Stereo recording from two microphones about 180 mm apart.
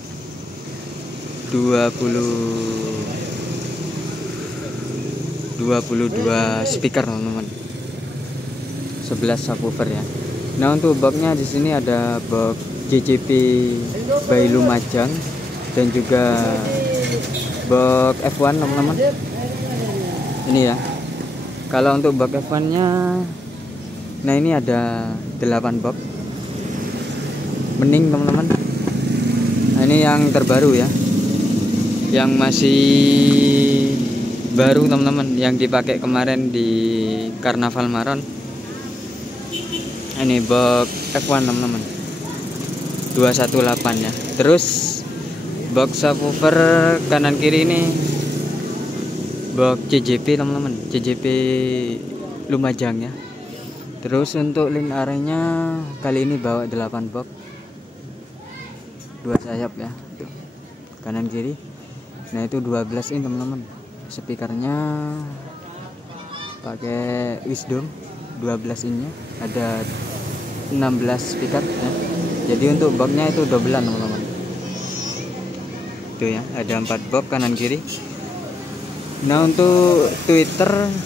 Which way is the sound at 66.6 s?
15° left (ahead or behind).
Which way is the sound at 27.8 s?
10° left (ahead or behind).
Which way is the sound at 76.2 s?
10° left (ahead or behind).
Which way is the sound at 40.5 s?
Centre (ahead or behind).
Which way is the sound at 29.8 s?
10° left (ahead or behind).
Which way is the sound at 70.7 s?
5° left (ahead or behind).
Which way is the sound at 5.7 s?
5° left (ahead or behind).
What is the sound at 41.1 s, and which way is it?
Speech, 10° left (ahead or behind).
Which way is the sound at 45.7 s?
Centre (ahead or behind).